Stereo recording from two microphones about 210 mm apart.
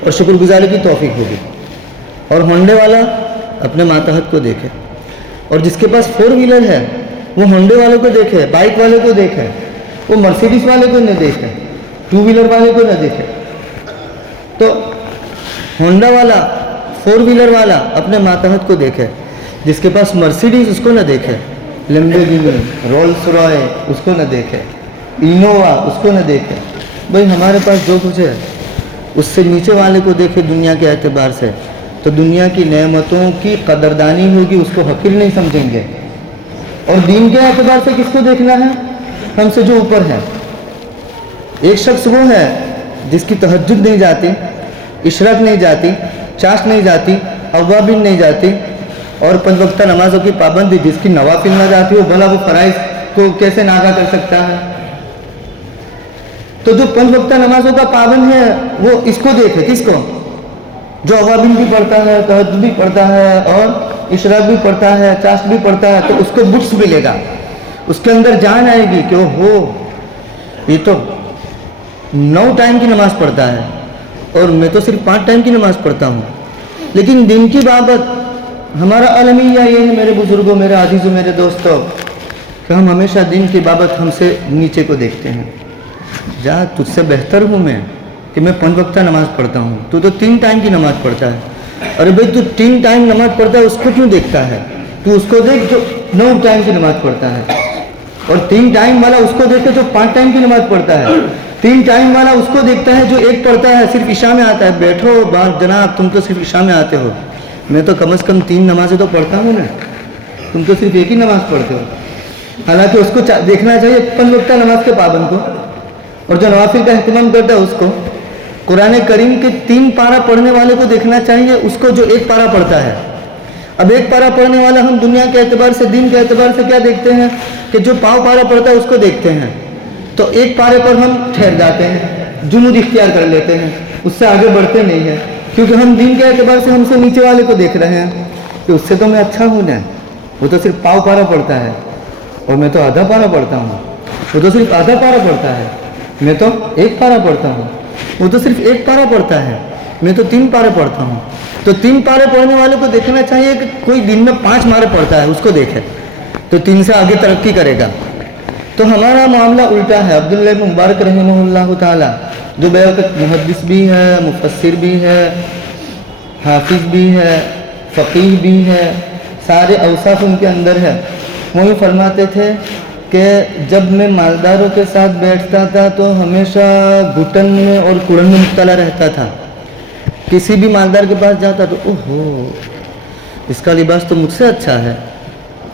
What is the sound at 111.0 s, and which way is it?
A man's voice, 50° right (ahead or behind).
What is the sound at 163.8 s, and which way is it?
Speech, 55° right (ahead or behind).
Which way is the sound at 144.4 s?
55° right (ahead or behind).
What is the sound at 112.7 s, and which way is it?
A man's voice, 55° right (ahead or behind).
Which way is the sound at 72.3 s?
60° right (ahead or behind).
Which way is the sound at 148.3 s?
60° right (ahead or behind).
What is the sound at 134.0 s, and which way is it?
Speech, 45° right (ahead or behind).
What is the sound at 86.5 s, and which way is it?
A man's voice, 60° right (ahead or behind).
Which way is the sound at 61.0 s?
55° right (ahead or behind).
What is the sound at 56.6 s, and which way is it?
A man's voice, 50° right (ahead or behind).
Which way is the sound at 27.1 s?
50° right (ahead or behind).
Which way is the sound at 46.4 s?
55° right (ahead or behind).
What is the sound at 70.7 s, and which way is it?
A man's voice, 55° right (ahead or behind).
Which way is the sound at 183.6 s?
60° right (ahead or behind).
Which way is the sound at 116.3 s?
50° right (ahead or behind).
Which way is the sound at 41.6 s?
55° right (ahead or behind).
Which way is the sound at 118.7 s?
55° right (ahead or behind).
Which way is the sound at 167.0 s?
55° right (ahead or behind).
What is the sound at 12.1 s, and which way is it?
A man's voice, 50° right (ahead or behind).